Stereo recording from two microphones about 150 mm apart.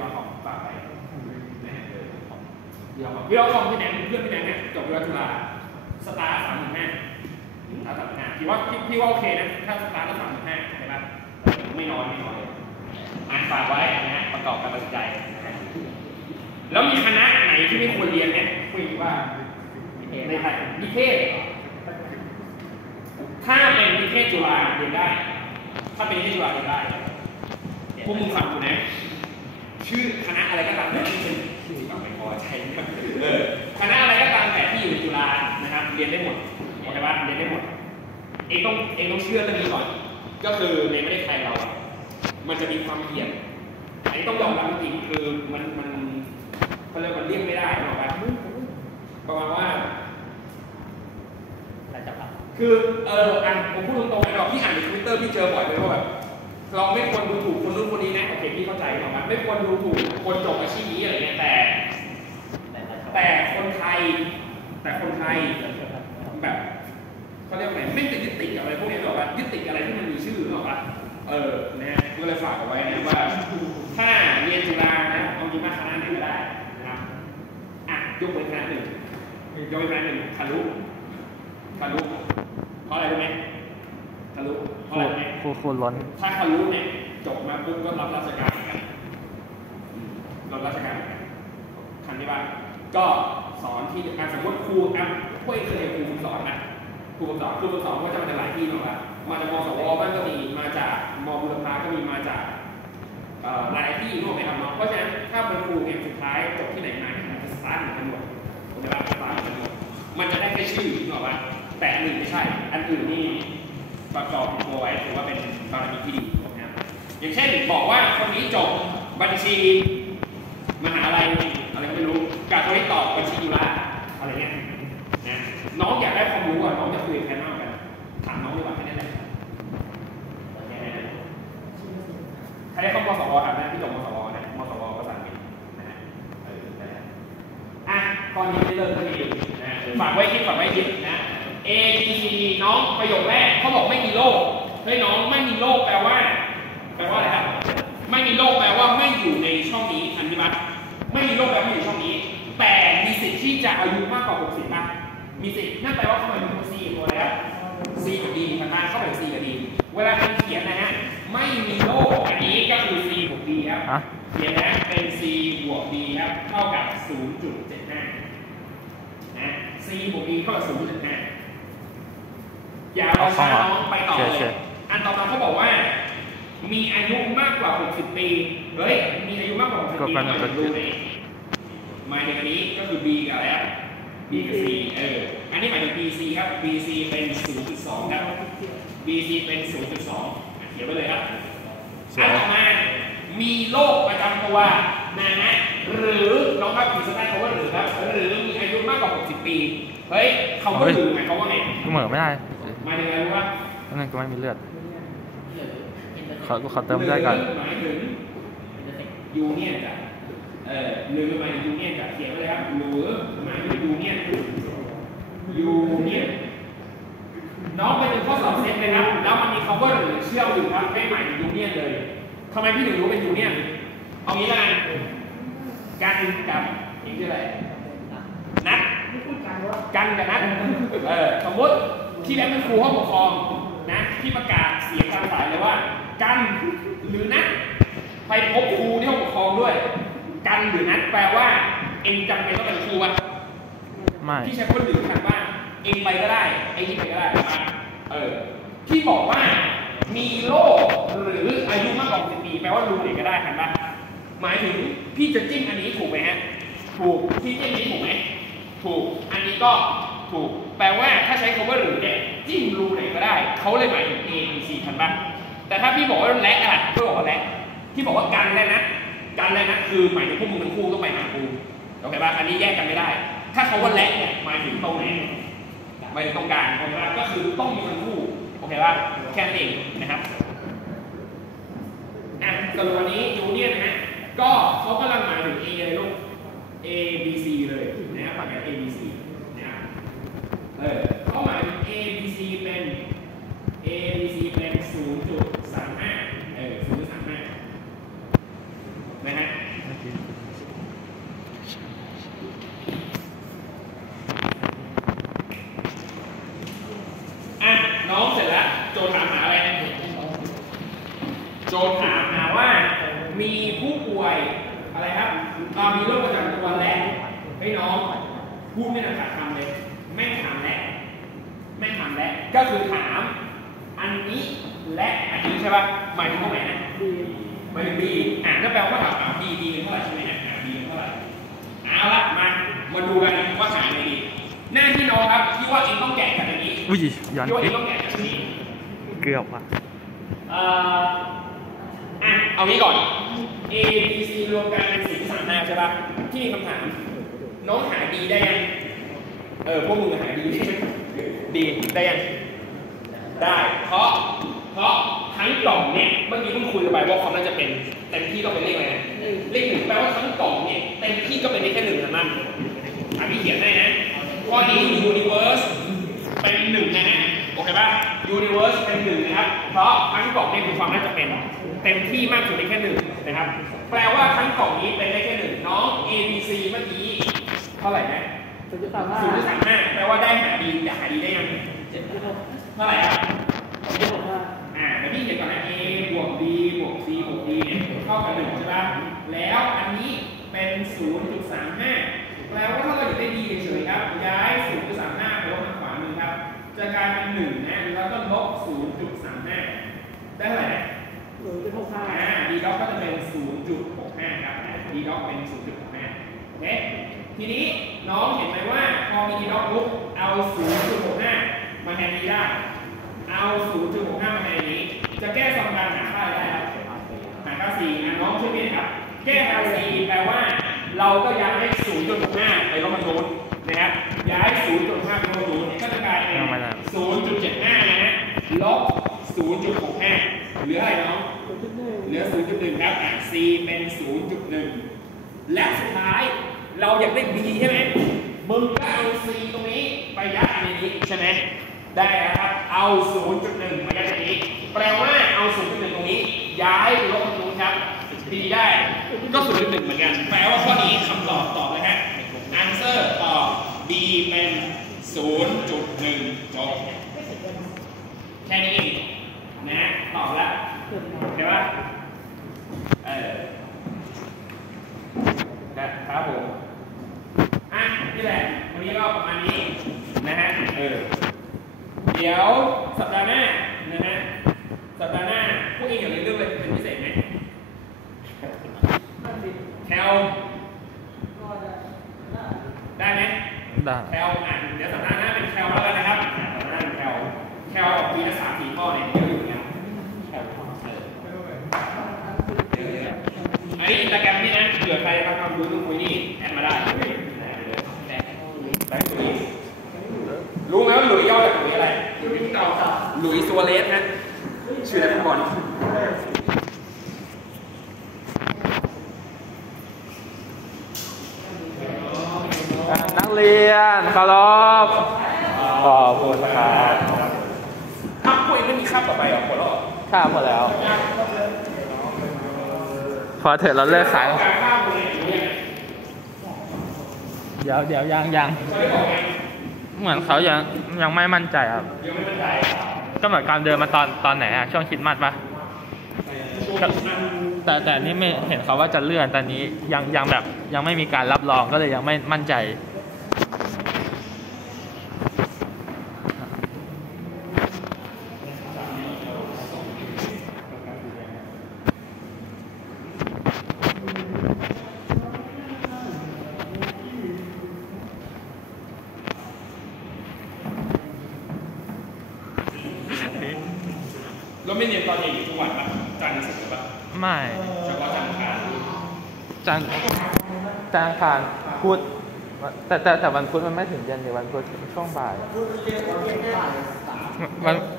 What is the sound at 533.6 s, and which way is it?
A man's voice, centre (ahead or behind).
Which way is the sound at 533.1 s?
10° left (ahead or behind).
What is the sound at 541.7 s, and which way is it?
A man's voice, 20° left (ahead or behind).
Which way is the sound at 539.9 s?
15° left (ahead or behind).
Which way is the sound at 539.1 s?
5° left (ahead or behind).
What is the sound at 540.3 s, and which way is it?
A man's voice, 5° right (ahead or behind).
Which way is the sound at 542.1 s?
Centre (ahead or behind).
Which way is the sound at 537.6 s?
35° right (ahead or behind).